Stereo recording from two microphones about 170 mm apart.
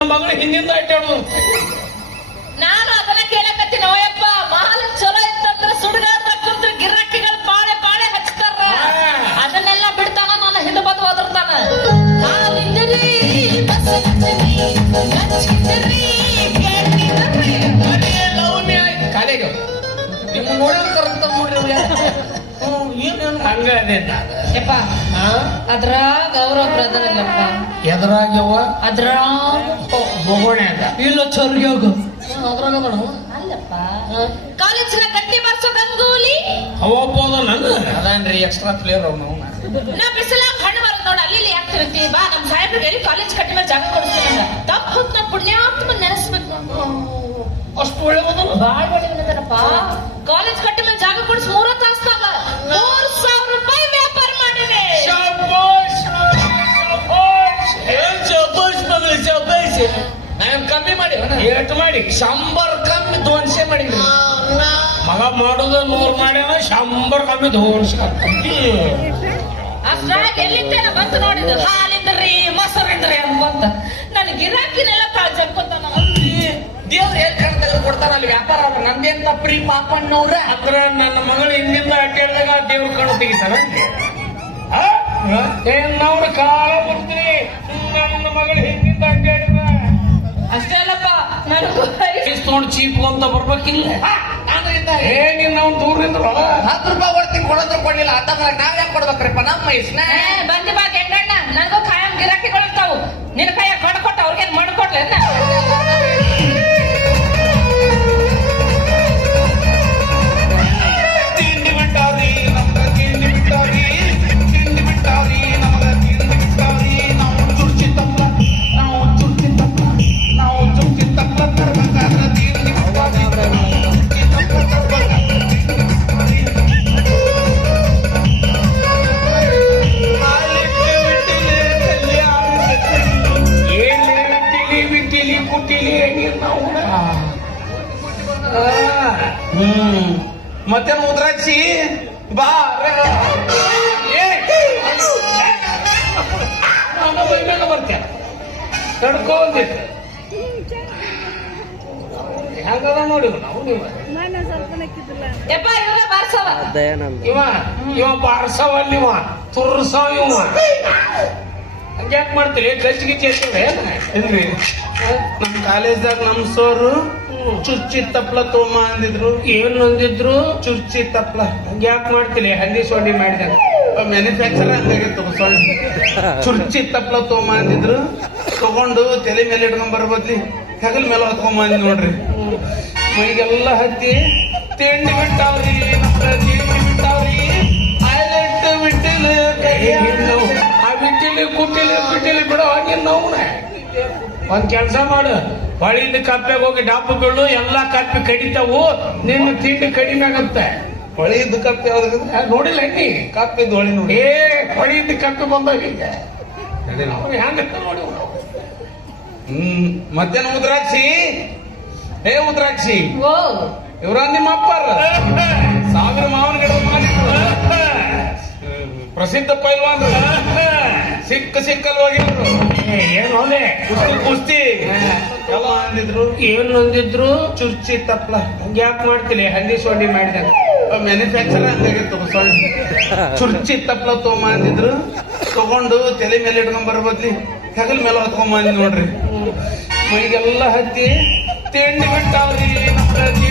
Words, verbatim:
ಮಗಳು ಹಿಂದಿಂದ ಇಟ್ಟಳು ನಾನು ಅದನ್ನ ಕೇಳಕತ್ತೀನಿ ಅವಯಪ್ಪ ಮಾಲ್ ಚಲೋ ಇತ್ತಂದ್ರ ಸುಡುಗಾರ ತಕ್ಕಂದ್ರ ಗಿರಾಕಿಗಳು ಪಾಳೆ ಪಾಳೆ ಹಚ್ತಾರ ಅದನ್ನೆಲ್ಲ ಬಿಡ್ತಾನ ನಾನು ಹಿಂದೆ ಬಂದು ಒದರ್ತಾನ ನಾವಿದ್ರಿ ಬಸ್ ಹಚ್ಚಿರಿ ಹಚ್ಚಿರಿ ಕೇಳ್ತಿದ್ರಿ ಅರೇ ಲವ್ನಿ ಕಾಲೇಗ ನಿಮ್ಮ ನೋಡಿದ್ರೆ ಕರೆಕ್ಟ್ ನೋಡ್ರಿ ಏನೇನು ಹಂಗ ಅದೇ ಯಪ್ಪ ಅದ್ರಾಗ ಅವ್ರ ಬ್ರದರ್ ಅಲ್ಲಪ್ಪ ಎದ್ರಾಗ್ಯವ ಅದ್ರಾಗ ಬೋಗೋಣ್ಯಾಗ ಇಲ್ಲ ಚರ್ಯಾಗ ಅದ್ರಾಗ ಅಲ್ಲಪ್ಪ ಕಾಲೇಜಿನ ಗಟ್ಟಿ ಬಾರ್ಸೋ ಗಂಗೂಲಿ ಅವಪ್ಪದ ನನ್ನ ಅದಾನ್ರಿ ಎಕ್ಸ್ಟ್ರಾ ಪ್ಲೇಯರ್ ಅವ್ನು ನಾ ಬಿಸಿಲಾಗ ಹಣ್ಣು ಬರೋದು ನೋಡ ಅಲ್ಲಿ ಇಲ್ಲಿ ಯಾಕೆ ತಿರುತ್ತಿ ಬಾ ನಮ್ಮ ಸಾಹೇಬ್ರಿಗೆ ಎಲ್ಲಿ ಕಾಲೇಜ್ ಕಟ್ಟಿ ಮೇಲೆ ಜಾಗ ಕೊಡಿಸ್ತೀನಿ ತಪ್ಪ ಹೊತ್ತು ನಾ ಪುಣ್ಯಾತ್ಮ ನೆನೆಸ್ಬೇಕು ಅಷ್ಟು ಒಳ್ಳೆ ಬಾಳ್ ಒಳ್ಳೆವನದನಪ್ಪ ಕಾಲೇಜ್ ಕಟ್ಟಿ ಮೇಲೆ ಜಾಗ ಕೊಡಿಸಿ ಮೂರ ತಾಸ್ತಾಗ ಮೂರ್ ಸಾವಿರ ರೂಪಾಯಿ ವ್ಯಾಪಾರ ಮಾಡಿದೆ ನಾವೇನ್ ಕಮ್ಮಿ ಮಾಡಿ ಏಟು ಮಾಡಿ ಶಂಬರ್ ಕಮ್ಮಿ ದೋನ್ಸೆ ಮಾಡಿದ್ರಿ ಮಗ ಮಾಡುದು ನೂರ್ ಮಾಡ್ಯಾನ ಶಂಬರ್ ಕಮ್ಮಿ ದೋನ್ಸ ಅಷ್ಟಾಗ ಎಲ್ಲಿದ್ದೇನ ಬಂತು ನೋಡಿದ್ರು ಹಾಲಿಂದ್ರಿ ಮೊಸರಿಂದ್ರಿ ಅಂತ ನನ್ ಗಿರಾಕಿನೆಲ್ಲ ಕಾಳ್ಜಕ್ಕೊತ ದೇವ್ರ ಏನ್ ಕಣದಾಗ ಕೊಡ್ತಾರ ಅಲ್ಲಿ ವ್ಯಾಪಾರ ನಂದೇನ್ ತಪ್ಪ್ರಿ ಪಾಪಣ್ಣವ್ರ ಅದ್ರ ನನ್ನ ಮಗಳು ಹಿಂದಿಂದ ಅಡ್ಡಾಡಿದಾಗ ದೇವ್ರ ಕಣ್ಣು ತೆಗಿತಾರ ಏನ್ನವ್ರ ಕಾಲ ಬರ್ತೀನಿ ನನ್ನ ಮಗಳು ಹಿಂದಿಂದ ಅಡ್ಡಾಡಿದ ಅಷ್ಟೇ ಅಲ್ಲಪ್ಪ ನನಗೂ ತಗೊಂಡು ಚೀಪ್ ಅಂತ ಬರ್ಬೇಕಿಲ್ಲ ಏ ನೀನ್ ನಾವು ದೂರದಿಂದ್ರಲ್ಲ ಹತ್ತು ರೂಪಾಯಿ ಕೊಡ್ತೀನಿ ಕೊಡೋದ್ರ ಕೊಡ್ಲಿಲ್ಲ ಅರ್ಧ ನಾವ್ ಯಾಕೆ ಕೊಡ್ಬೇಕ್ರಿಪ್ಪ ನಮ್ಮ ವಯಸ್ಸಿನ ಬಂದಿ ಬಾ ಗೆಂಡಣ್ಣ ನನಗೂ ಖಾಯಂ ಗಿರಾಕಿಗಳು ಇರ್ತಾವು ನಿನ್ನ ಕೈಯಾಗ ಮಾಡ್ಕೊಟ್ಟ ಅವ್ರಿಗೇನ್ ಮಾಡ್ಕೊಡ್ಲೆ ತಿಂಡಿ ಬಿಟ್ಟಾರಿ ನಮ್ಗ ತಿಂಡಿ ಬಿಟ್ಟಾರಿ ತಿಂಡಿ ಬಿಟ್ಟಾರಿ ನಮಗ ತಿಂಡಿ ಬಿಟ್ಟಾರಿ ನಾವು ಚುರ್ಚಿ ತಪ್ಪ ನಾವು ಚುರ್ಚಿ ತಪ್ಪ ನಾವು ಚುರ್ಚಿ ತಪ್ಪ ತರ್ಬೇಕಾದ್ರೆ ತಿಂಡಿ ಬಿಟ್ಟಾರಿ ಚುರ್ಚಿ ತಪ್ಪ ತರ್ಬೇಕಾದ್ರೆ ಹ್ಮ್ ಮತ್ತೇನು ಉದ್ರಾಕ್ಷಿ ಬಾ ಬರ್ತೇನೆ ತಡ್ಕೊಂದಿತ್ತು ಹೆಂಗದ ನೋಡಿವ್ ನಾವು ನೀವು ಇವ ಇವ ಬಾರ್ಸವಲ್ಲ ಇವ ತುರ್ಸವ ಇವ ಹಂಗ್ಯಾಕ್ ಮಾಡ್ತೀರಿ ಗಜ್ಜಿಗೆ ಚೇರ್ತೇವೆ ಇಲ್ರಿ ನಮ್ ಕಾಲೇಜ್ದಾಗ ನಮ್ ಸೋರು ಚುಚ್ಚಿ ತಪ್ಲ ತೊಗೊಂಬ ಅಂದಿದ್ರು ಏನ್ ಅಂದಿದ್ರು ಚುಚ್ಚಿ ತಪ್ಲ ಹಂಗ್ಯಾಕ್ ಮಾಡ್ತೀನಿ ಹಳ್ಳಿ ಸೊಂಡಿ ಮಾಡಿದಾಗ ಮ್ಯಾನುಫ್ಯಾಕ್ಚರ್ ಹಂಗಾಗಿತ್ತು ಸೊಂಡಿ ಚುರ್ಚಿ ತಪ್ಲ ತೊಗೊಂಬ ಅಂದಿದ್ರು ತಗೊಂಡು ತಲೆ ಮೇಲೆ ಇಟ್ಕೊಂಡ್ ಬರ್ಬೋದ್ಲಿ ಹೆಗಲ್ ಮೇಲೆ ಹೊತ್ಕೊಂಬ ಅಂದ್ ನೋಡ್ರಿ ಮೈಗೆಲ್ಲ ಹತ್ತಿ ತಿಂಡಿ ಬಿಟ್ಟಾವ್ರಿ ನಮ್ಗ ತಿಂಡಿ ಬಿಟ್ಟಾವ್ರಿ ಐಲೆಟ್ ಬಿಟ್ಟಿಲ್ಲ ಆ ಬಿಟ್ಟಿಲಿ ಕುಟ್ಟಿಲಿ ಬಿಟ್ಟಿಲಿ ಬಿಡೋ ಹಾಗೆ ನಾವು ಒಂದ್ ಕೆಲ್ಸ ಮಾಡು ಹೊಳಿಯಿಂದ ಕಪ್ಪೆಗೆ ಹೋಗಿ ಡಾಬುಗಳು ಎಲ್ಲಾ ಕಪ್ಪೆ ಕಡಿತಾವು ನಿನ್ನ ತಿಂಡಿ ಕಡಿಮೆ ಆಗತ್ತೆ ಹೊಳಿಯಿಂದ ಕಪ್ಪೆ ನೋಡಿಲ್ಲ ಎಣ್ಣಿ ಕಪ್ಪಿದ್ದು ಹೊಳಿ ನೋಡಿ ಏ ಹೊಳಿಯಿಂದ ಕಪ್ಪೆ ಬಂದಾಗ ಈಗ ಹೆಂಗತ್ತ ನೋಡಿ ಹ್ಮ್ ಮತ್ತೇನು ಉದ್ರಾಕ್ಷಿ ಏ ಉದ್ರಾಕ್ಷಿ ಇವ್ರ ನಿಮ್ಮ ಅಪ್ಪಾರ ಸಾವಿರ ಮಾವನ ಗಿಡ ಮಾಡಿದ್ರು ಪ್ರಸಿದ್ಧ ಪೈಲ್ವಾನ್ ಸಿಕ್ಕ ಸಿಕ್ಕಲ್ ಹೋಗಿದ್ರು ಏನು ಅವನೇ ಕುಸ್ತಿ ಕುಸ್ತಿ ಎಲ್ಲ ಅಂದಿದ್ರು ಏನು ಅಂದಿದ್ರು ಚುರ್ಚಿ ತಪ್ಲ ಹಂಗ್ಯಾಕ್ ಮಾಡ್ತೀನಿ ಹಳ್ಳಿ ಸೊಂಡಿ ಮಾಡಿದಾಗ ಮ್ಯಾನುಫ್ಯಾಕ್ಚರ್ ಹಂಗಾಗಿತ್ತು ಸೊಂಡಿ ಚುರ್ಚಿ ತಪ್ಲ ತೊಗೊಂಬ ಅಂದಿದ್ರು ತಗೊಂಡು ತಲೆ ಮೇಲೆ ಇಟ್ಕೊಂಡ್ ಬರ್ಬೋದ್ಲಿ ಹೆಗಲ್ ಮೇಲೆ ಹೊತ್ಕೊಂಬ ಅಂದ್ ನೋಡ್ರಿ ಮೈಗೆಲ್ಲ ಹತ್ತಿ ತಿಂಡಿ ಬಿಟ್ಟಾವ್ರಿ ನಮ್ಗ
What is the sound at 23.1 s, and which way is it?
A man's voice, 40° left (ahead or behind).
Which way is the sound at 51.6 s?
45° left (ahead or behind).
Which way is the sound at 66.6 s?
45° left (ahead or behind).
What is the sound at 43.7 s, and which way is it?
A man's voice, 40° right (ahead or behind).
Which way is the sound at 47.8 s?
40° left (ahead or behind).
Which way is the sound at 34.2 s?
45° left (ahead or behind).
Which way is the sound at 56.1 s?
40° left (ahead or behind).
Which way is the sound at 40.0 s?
45° left (ahead or behind).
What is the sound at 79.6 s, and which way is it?
A woman's voice, 50° left (ahead or behind).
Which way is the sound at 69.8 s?
40° left (ahead or behind).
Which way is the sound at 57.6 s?
40° left (ahead or behind).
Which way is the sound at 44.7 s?
40° left (ahead or behind).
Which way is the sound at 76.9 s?
40° left (ahead or behind).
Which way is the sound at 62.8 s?
45° left (ahead or behind).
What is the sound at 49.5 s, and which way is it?
A woman's voice, 45° left (ahead or behind).